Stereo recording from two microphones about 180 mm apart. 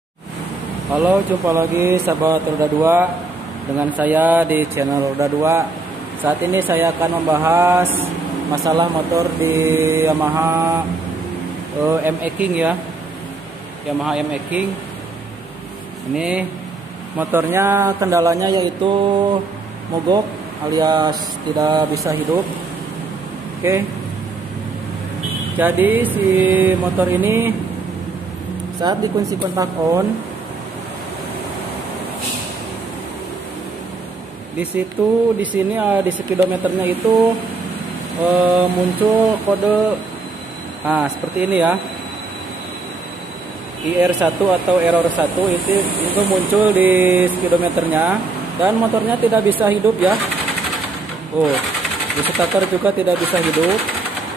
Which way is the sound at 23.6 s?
15° right (ahead or behind).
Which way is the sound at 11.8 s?
15° right (ahead or behind).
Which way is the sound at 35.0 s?
5° right (ahead or behind).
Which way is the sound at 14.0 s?
5° right (ahead or behind).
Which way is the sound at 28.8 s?
20° right (ahead or behind).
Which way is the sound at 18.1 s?
15° right (ahead or behind).